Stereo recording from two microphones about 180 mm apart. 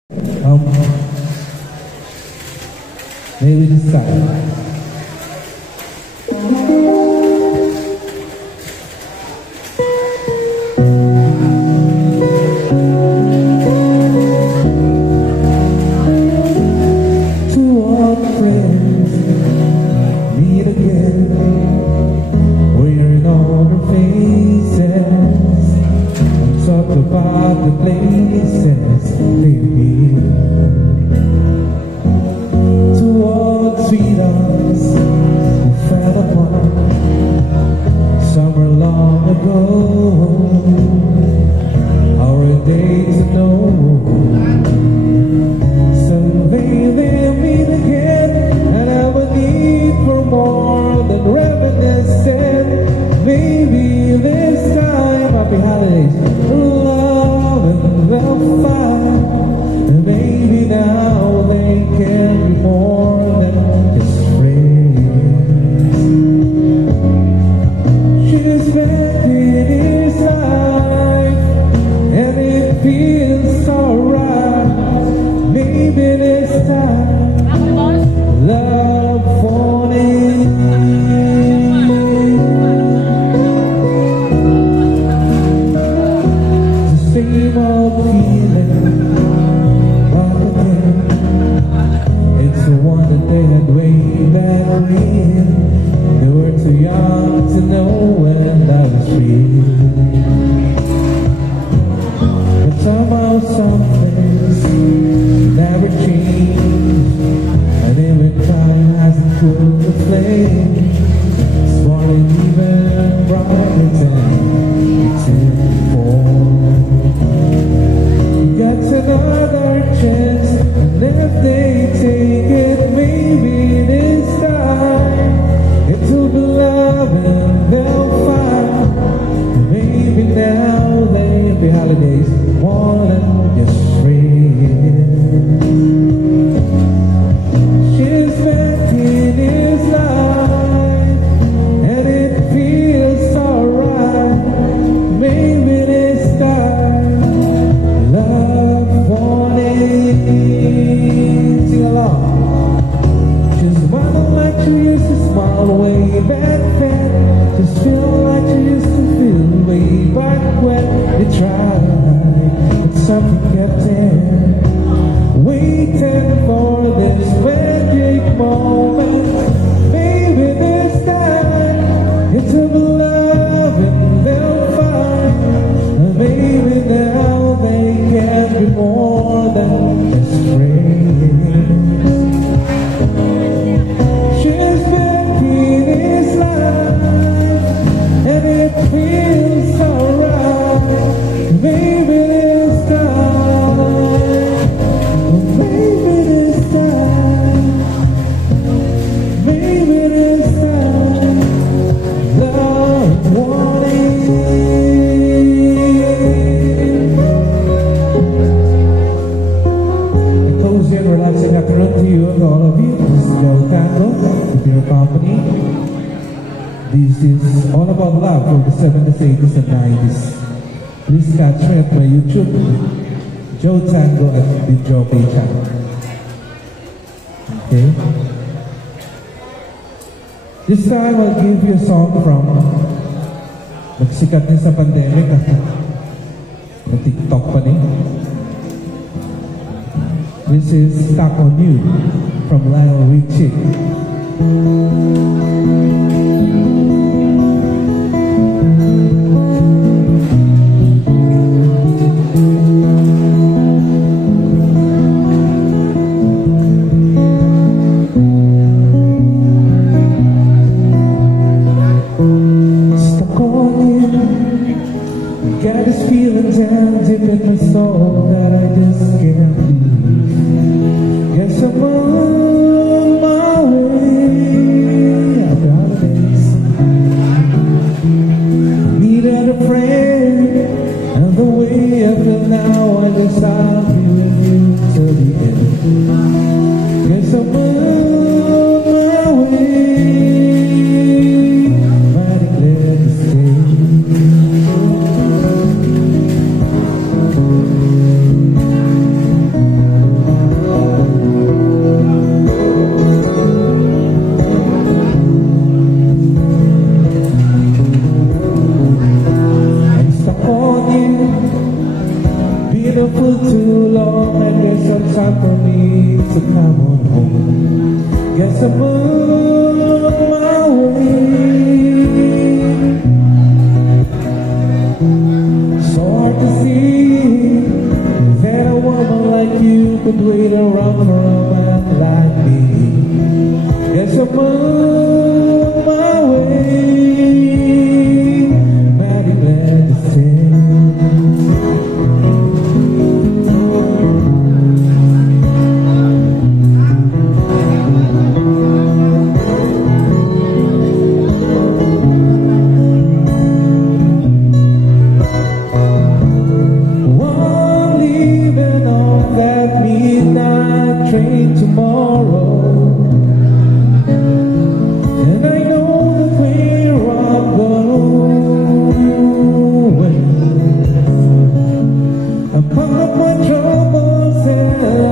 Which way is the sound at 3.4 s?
40° left (ahead or behind).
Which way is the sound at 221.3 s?
40° left (ahead or behind).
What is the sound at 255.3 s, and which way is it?
Music, 40° left (ahead or behind).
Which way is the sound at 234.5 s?
40° left (ahead or behind).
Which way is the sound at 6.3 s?
40° left (ahead or behind).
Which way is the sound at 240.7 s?
40° left (ahead or behind).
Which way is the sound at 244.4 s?
40° left (ahead or behind).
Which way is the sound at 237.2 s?
40° left (ahead or behind).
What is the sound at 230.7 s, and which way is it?
Speech, 40° left (ahead or behind).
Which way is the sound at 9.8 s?
35° left (ahead or behind).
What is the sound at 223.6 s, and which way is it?
Speech, 40° left (ahead or behind).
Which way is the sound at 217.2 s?
45° left (ahead or behind).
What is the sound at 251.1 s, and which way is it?
Music, 40° left (ahead or behind).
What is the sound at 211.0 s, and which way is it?
Music, 40° left (ahead or behind).